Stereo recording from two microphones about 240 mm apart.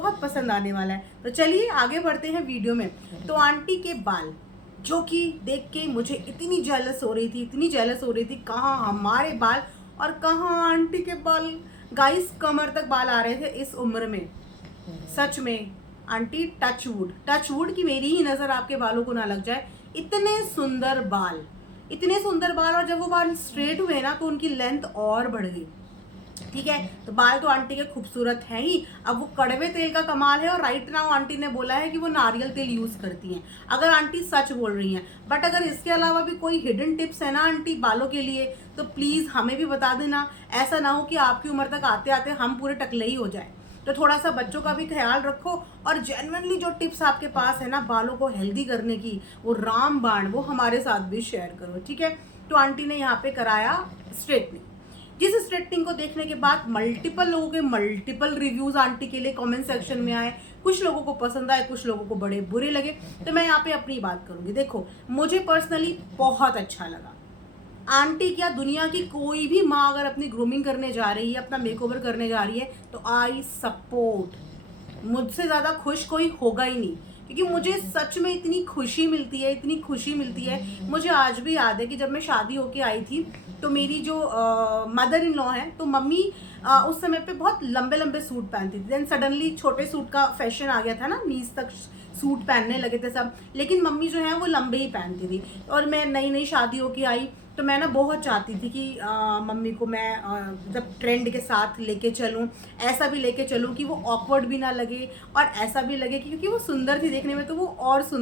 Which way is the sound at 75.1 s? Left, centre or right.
Centre.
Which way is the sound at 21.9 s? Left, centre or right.
Centre.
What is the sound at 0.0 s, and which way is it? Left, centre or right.
A woman's voice, centre.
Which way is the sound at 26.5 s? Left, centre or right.
Centre.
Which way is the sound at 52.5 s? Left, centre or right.
Centre.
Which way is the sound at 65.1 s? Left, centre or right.
Centre.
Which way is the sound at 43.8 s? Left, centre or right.
Centre.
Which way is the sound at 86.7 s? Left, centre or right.
Centre.